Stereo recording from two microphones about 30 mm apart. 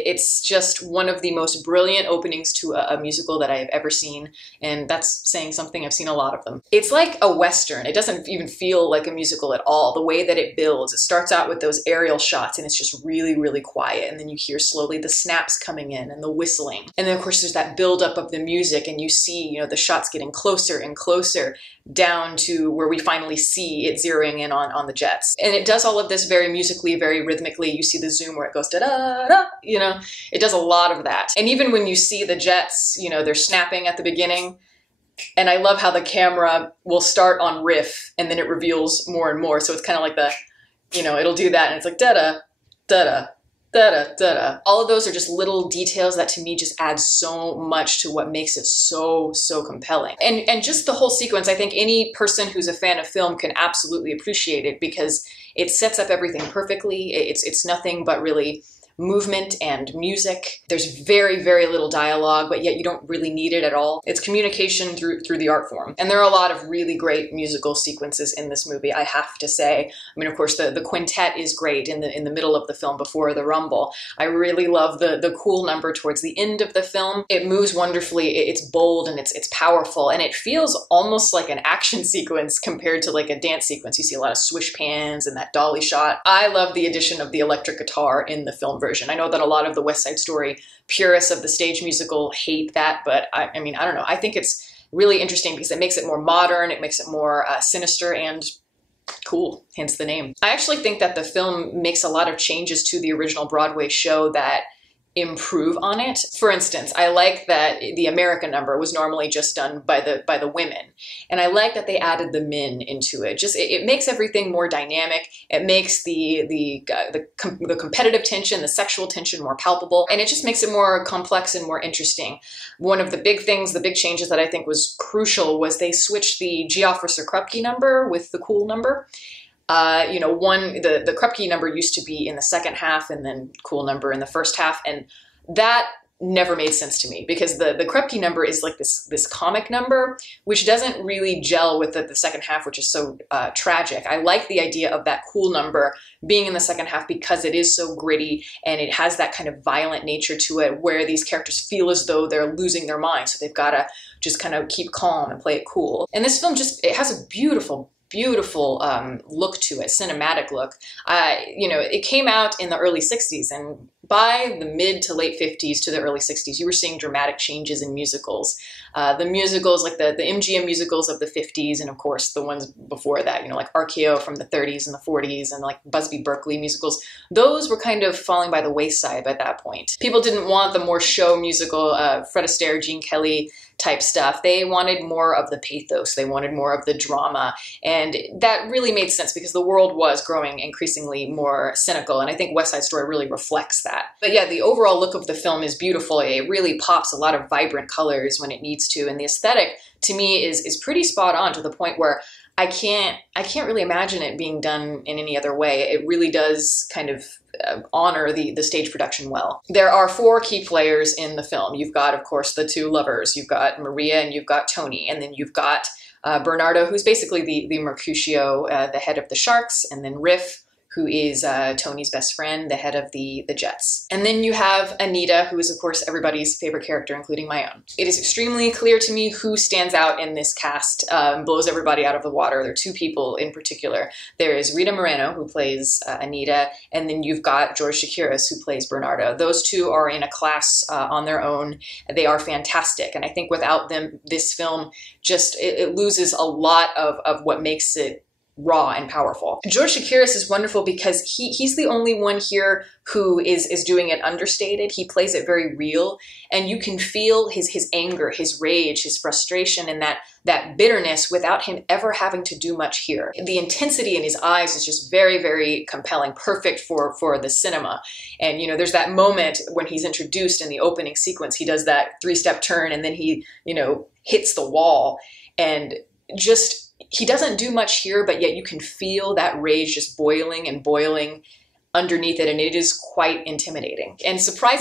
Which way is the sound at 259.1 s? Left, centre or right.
Left.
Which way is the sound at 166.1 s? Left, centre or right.
Left.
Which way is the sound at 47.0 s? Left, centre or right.
Left.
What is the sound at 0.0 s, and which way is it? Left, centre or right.
Speech, centre.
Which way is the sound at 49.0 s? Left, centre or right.
Centre.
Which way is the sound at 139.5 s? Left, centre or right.
Centre.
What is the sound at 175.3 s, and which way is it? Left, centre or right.
Speech, centre.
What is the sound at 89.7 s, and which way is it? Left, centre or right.
Speech, left.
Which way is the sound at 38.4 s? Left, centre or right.
Centre.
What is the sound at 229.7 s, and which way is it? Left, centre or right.
Speech, centre.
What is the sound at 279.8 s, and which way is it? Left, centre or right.
Speech, left.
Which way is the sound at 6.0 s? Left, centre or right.
Centre.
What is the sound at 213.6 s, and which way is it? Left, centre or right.
Speech, centre.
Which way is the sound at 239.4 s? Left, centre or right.
Centre.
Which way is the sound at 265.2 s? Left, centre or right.
Centre.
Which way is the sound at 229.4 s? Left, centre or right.
Left.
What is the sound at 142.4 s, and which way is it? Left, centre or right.
Speech, centre.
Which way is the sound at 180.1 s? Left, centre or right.
Centre.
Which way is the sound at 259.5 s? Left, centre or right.
Centre.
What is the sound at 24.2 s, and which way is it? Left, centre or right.
Speech, centre.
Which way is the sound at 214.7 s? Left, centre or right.
Centre.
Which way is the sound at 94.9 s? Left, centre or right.
Centre.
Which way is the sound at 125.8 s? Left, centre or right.
Centre.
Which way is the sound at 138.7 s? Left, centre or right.
Left.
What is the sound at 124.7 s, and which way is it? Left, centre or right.
Speech, left.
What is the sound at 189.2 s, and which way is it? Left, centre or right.
Speech, centre.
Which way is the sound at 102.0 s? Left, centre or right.
Centre.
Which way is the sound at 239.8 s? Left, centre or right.
Centre.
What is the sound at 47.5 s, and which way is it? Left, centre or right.
Speech, centre.